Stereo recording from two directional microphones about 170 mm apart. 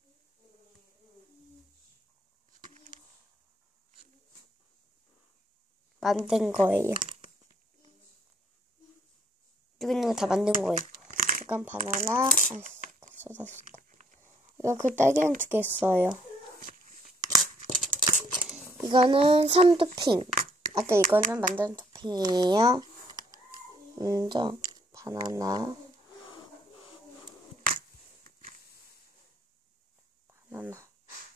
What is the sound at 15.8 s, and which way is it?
Speech, 10° right (ahead or behind).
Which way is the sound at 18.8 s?
30° right (ahead or behind).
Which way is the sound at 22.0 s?
25° right (ahead or behind).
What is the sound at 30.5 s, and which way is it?
Speech, 10° right (ahead or behind).